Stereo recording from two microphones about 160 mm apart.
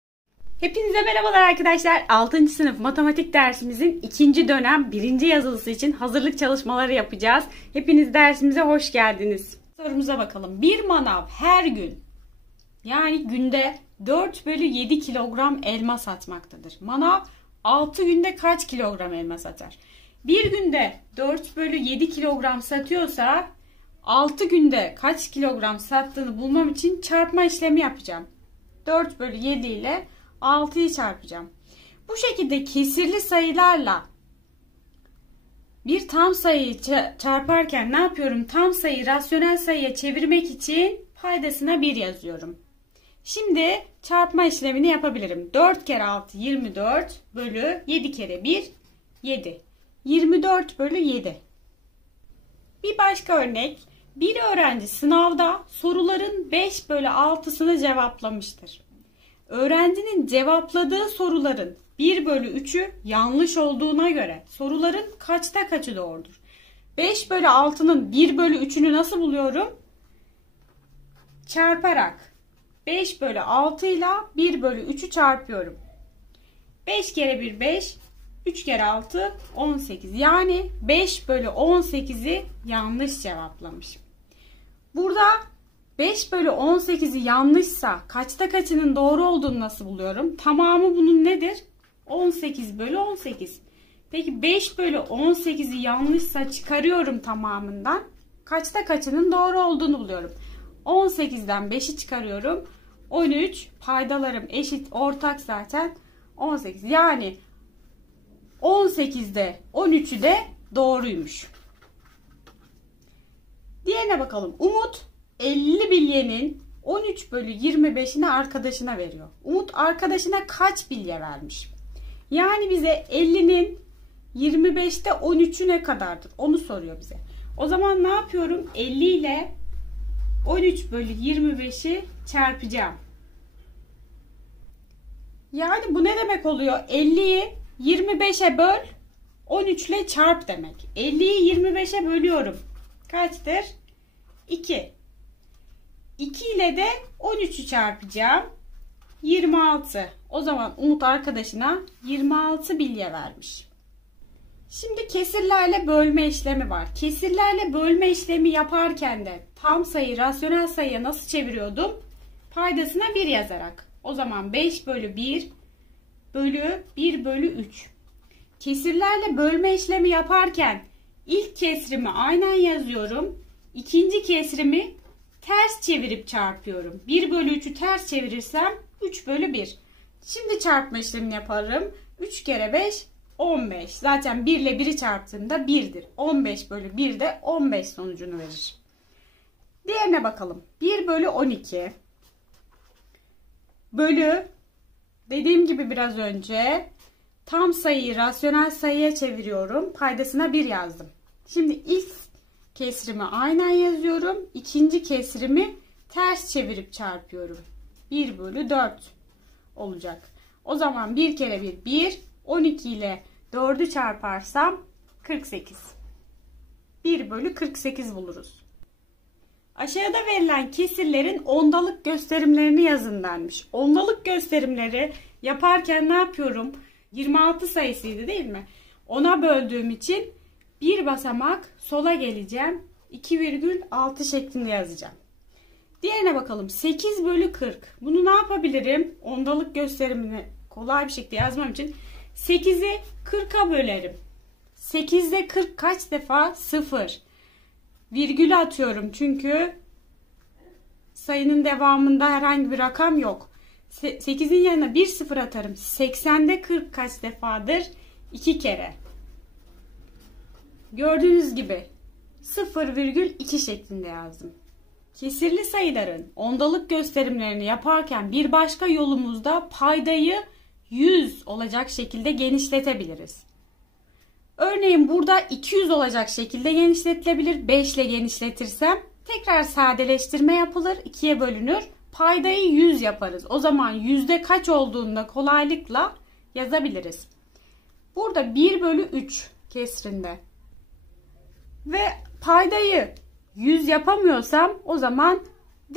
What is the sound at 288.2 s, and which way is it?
A woman's voice, 25° left (ahead or behind).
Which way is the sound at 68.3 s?
35° left (ahead or behind).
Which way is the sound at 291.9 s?
20° left (ahead or behind).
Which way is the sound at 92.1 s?
45° left (ahead or behind).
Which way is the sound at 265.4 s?
40° left (ahead or behind).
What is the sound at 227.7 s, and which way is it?
A woman's voice, 45° left (ahead or behind).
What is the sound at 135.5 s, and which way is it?
Speech, 25° left (ahead or behind).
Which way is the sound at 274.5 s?
35° left (ahead or behind).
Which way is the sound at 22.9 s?
65° left (ahead or behind).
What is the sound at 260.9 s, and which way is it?
A woman's voice, 40° left (ahead or behind).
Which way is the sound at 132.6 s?
45° left (ahead or behind).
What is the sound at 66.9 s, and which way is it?
A woman's voice, 25° left (ahead or behind).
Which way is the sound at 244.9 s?
30° left (ahead or behind).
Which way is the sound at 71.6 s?
55° left (ahead or behind).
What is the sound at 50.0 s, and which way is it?
A woman's voice, 30° left (ahead or behind).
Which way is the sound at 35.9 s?
35° left (ahead or behind).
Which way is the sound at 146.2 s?
45° left (ahead or behind).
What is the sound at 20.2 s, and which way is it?
Speech, 60° left (ahead or behind).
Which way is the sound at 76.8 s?
50° left (ahead or behind).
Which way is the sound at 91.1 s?
40° left (ahead or behind).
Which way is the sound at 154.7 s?
30° left (ahead or behind).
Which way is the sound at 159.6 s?
35° left (ahead or behind).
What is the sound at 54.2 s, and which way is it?
Speech, 50° left (ahead or behind).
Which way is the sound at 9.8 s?
50° left (ahead or behind).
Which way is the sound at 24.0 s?
35° left (ahead or behind).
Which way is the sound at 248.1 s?
35° left (ahead or behind).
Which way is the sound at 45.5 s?
40° left (ahead or behind).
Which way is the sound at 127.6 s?
45° left (ahead or behind).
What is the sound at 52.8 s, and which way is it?
A woman's voice, 35° left (ahead or behind).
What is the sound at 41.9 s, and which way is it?
A woman's voice, 35° left (ahead or behind).